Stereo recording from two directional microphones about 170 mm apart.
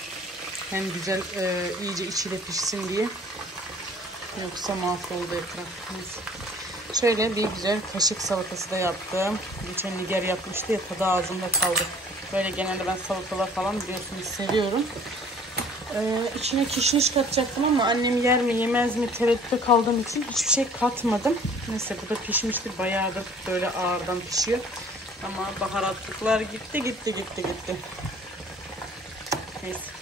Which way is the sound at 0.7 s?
15° right (ahead or behind).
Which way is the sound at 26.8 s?
20° right (ahead or behind).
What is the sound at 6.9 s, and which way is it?
Speech, 20° right (ahead or behind).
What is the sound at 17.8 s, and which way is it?
Speech, 25° right (ahead or behind).